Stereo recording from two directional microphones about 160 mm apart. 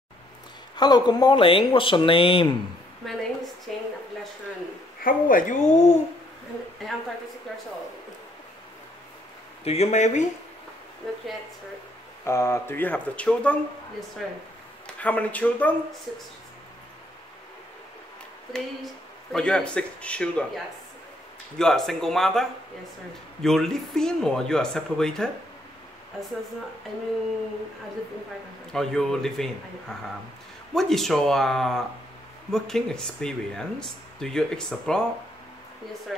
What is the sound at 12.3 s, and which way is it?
A woman's voice, 15° left (ahead or behind).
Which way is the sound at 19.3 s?
5° left (ahead or behind).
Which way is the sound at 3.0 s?
Centre (ahead or behind).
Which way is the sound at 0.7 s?
25° left (ahead or behind).